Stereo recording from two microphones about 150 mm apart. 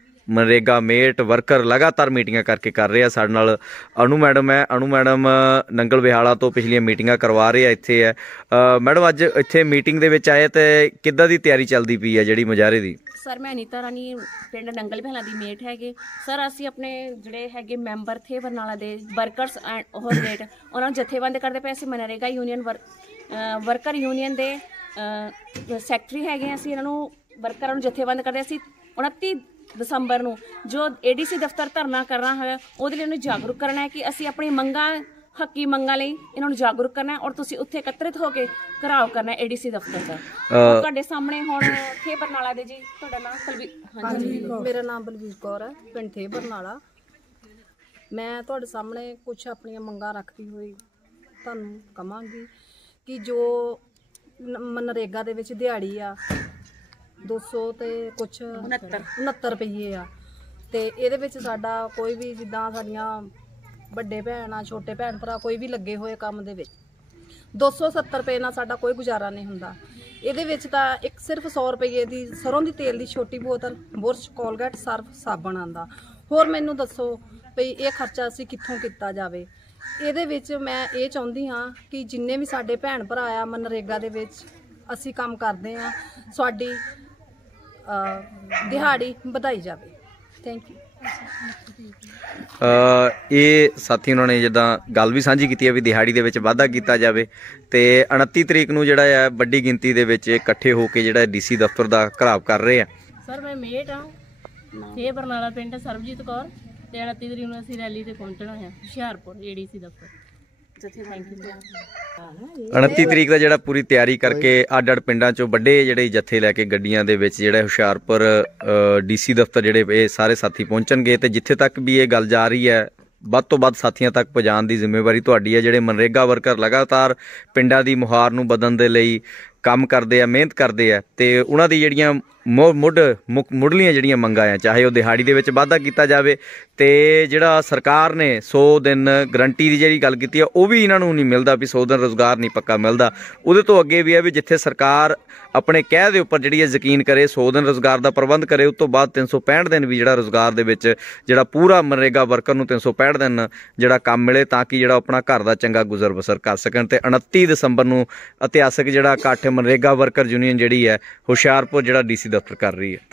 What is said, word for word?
MNREGA met worker लगातार मीटिंगां करके कर रहे हैं। साडे नाल अनु मैडम है, अनु मैडम नंगल बिहाड़ा तो पिछलियां मीटिंगां करवा रहे हैं इत्थे है। मैडम अज इत्थे मीटिंग दे विच आए ते किद्दां दी तैयारी चलदी पई है जिहड़ी मुजाहरे दी? सर मैं अनीता रानी पिंड नंगल बिहाड़ा दी मेट हैगे। सर असीं अपने जिहड़े हैगे मैंबर थे बरनाला दे वर्कर्स एंड होर मेट उन्हां नूं जथेबंद करदे पए असीं मनरेगा यूनियन वर, वर्कर यूनियन दे सैकटरी हैगे। असीं इन्हां नूं वर्करां नूं जथेबंद करदे असीं उनतीस दसंबर नूं जो ए डी सी दफ्तर धरना करना है उहदे लई इन्हां जागरूक करना है कि असीं अपनी मंगां हक्की मंगां लई इन्हां नूं जागरूक करना है और तुसीं उत्थे एकत्रित होकर घराव करना ए डी सी दफ्तर दा। तुहाडे सामने हुण थे बरनाला दे जी तुहाडा नाम कुलवीर? हाँ जी मेरा नाम बलवीर कौर है, पिंड थे बरनाला। मैं तुहाडे सामने कुछ अपनियां मंगां रखदी होई तुहानूं कहांगी कि जो मनरेगा दे विच दिहाड़ी आ दो सौ तो कुछ उनहत्तर उनहत्तर रुपये आ ते इहदे विच साडा कोई भी जिद्दां साडियां वड्डे भैन आ छोटे भैन भरा कोई भी लगे होए काम दे विच दो सौ सत्तर रुपये नाल साडा कोई गुजारा नहीं हुंदा। इहदे विच तां एक सिर्फ सौ रुपये दी सरों दी तेल दी छोटी बोतल बुरश कोलगेट सर्फ साबण आंदा। होर मैनूं दसो भई इह खर्चा असीं कित्थों कीता जावे? इहदे विच मैं ये चाहुंदी हाँ कि जिन्ने भी साडे भैन भरा आ मनरेगा दे विच असीं काम करदे आ साडी दिहाड़ी वधाई जाए। Thank you. ये साथी उन्होंने जिद्दां गल भी सांझी की है भी दिहाड़ी दे विच वाधा किया जाए तो उनती तरीक नूं जिहड़ा है वड्डी गिनती दे विच इकट्ठे होकर जिहड़ा डी सी दफ्तर का घराव कर रहे हैं। सर मैं मेट हाँ ये बरनाला पिंड सरबजीत कौर ते उनती तरीक नूं असीं रैली ते पहुंचना है हुशियारपुर ए डी सी दफ्तर। उनती तरीक का जिहड़ा पूरी तैयारी करके अड अड पिंडां चों वड्डे जिहड़े जत्थे लैके गड्डियां दे विच जिहड़ा हुशियारपुर डी सी दफ्तर जिहड़े सारे साथी पहुंचणगे ते जिथे तक भी ये गल जा रही है ਵੱਧ ਤੋਂ ਵੱਧ ਸਾਥੀਆਂ ਤੱਕ ਪਹੁੰਚਾਉਣ ਦੀ ਜ਼ਿੰਮੇਵਾਰੀ ਤੁਹਾਡੀ ਹੈ। ਜਿਹੜੇ ਮਨਰੇਗਾ ਵਰਕਰ ਲਗਾਤਾਰ ਪਿੰਡਾਂ ਦੀ ਮੁਹਾਰ ਨੂੰ ਬਦਲਣ ਦੇ ਲਈ ਕੰਮ ਕਰਦੇ ਆ, ਮਿਹਨਤ ਕਰਦੇ ਆ ਤੇ ਉਹਨਾਂ ਦੀ ਜਿਹੜੀਆਂ ਮੁੱਢ ਮੁੱਢਲੀਆਂ ਜਿਹੜੀਆਂ ਮੰਗਾਂ ਆ ਚਾਹੇ ਉਹ ਦਿਹਾੜੀ ਦੇ ਵਿੱਚ ਵਾਧਾ ਕੀਤਾ ਜਾਵੇ ਤੇ ਜਿਹੜਾ ਸਰਕਾਰ ਨੇ ਸੌ ਦਿਨ ਗਰੰਟੀ ਦੀ ਜਿਹੜੀ ਗੱਲ ਕੀਤੀ ਆ ਉਹ ਵੀ ਇਹਨਾਂ ਨੂੰ ਨਹੀਂ ਮਿਲਦਾ ਵੀ ਸੌ ਦਿਨ ਰੁਜ਼ਗਾਰ ਨਹੀਂ ਪੱਕਾ ਮਿਲਦਾ। ਉਹਦੇ ਤੋਂ ਅੱਗੇ ਵੀ ਹੈ ਵੀ ਜਿੱਥੇ ਸਰਕਾਰ ਆਪਣੇ ਕਹਿ ਦੇ ਉੱਪਰ ਜਿਹੜੀ ਹੈ ਯਕੀਨ ਕਰੇ ਸੌ ਦਿਨ ਰੁਜ਼ਗਾਰ ਦਾ ਪ੍ਰਬੰਧ ਕਰੇ ਉਸ ਤੋਂ ਬਾਅਦ ਤਿੰਨ ਸੌ ਪੈਂਹਠ ਦਿਨ ਵੀ ਜਿਹੜਾ ਰੁਜ਼ਗਾਰ ਦੇ ਵਿੱਚ ਜਿਹੜਾ ਪੂਰਾ ਮਨਰੇਗਾ ਵਰਕਰ ਨੂੰ ਤਿੰਨ ਸੌ ਪੈਂਹਠ ਦਿਨ ਜਿਹੜਾ ਕੰਮ ਮਿਲੇ ਤਾਂ ਕਿ ਜਿਹੜਾ ਆਪਣਾ ਘਰ ਦਾ ਚੰਗਾ ਗੁਜ਼ਰ ਬਸਰ ਕਰ ਸਕਣ। ਤੇ ਉਨੱਤੀ ਦਸੰਬਰ ਨੂੰ ਇਤਿਹਾਸਕ ਜਿਹੜਾ ਇਕੱਠ मनरेगा वर्कर यूनियन जी है हुशियारपुर जिहड़ा डी सी दफ्तर कर रही है।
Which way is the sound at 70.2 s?
Centre (ahead or behind).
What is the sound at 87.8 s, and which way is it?
A woman's voice, centre (ahead or behind).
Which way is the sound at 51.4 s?
Centre (ahead or behind).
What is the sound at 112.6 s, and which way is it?
Speech, 10° left (ahead or behind).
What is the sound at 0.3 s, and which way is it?
Speech, 10° left (ahead or behind).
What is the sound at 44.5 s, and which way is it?
A woman's voice, 10° right (ahead or behind).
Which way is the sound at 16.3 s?
5° left (ahead or behind).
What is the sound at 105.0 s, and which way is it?
Speech, 5° left (ahead or behind).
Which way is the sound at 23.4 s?
5° left (ahead or behind).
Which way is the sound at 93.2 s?
10° left (ahead or behind).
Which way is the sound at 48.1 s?
5° right (ahead or behind).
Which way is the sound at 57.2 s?
Centre (ahead or behind).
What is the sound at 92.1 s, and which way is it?
Speech, 20° left (ahead or behind).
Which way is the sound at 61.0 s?
5° right (ahead or behind).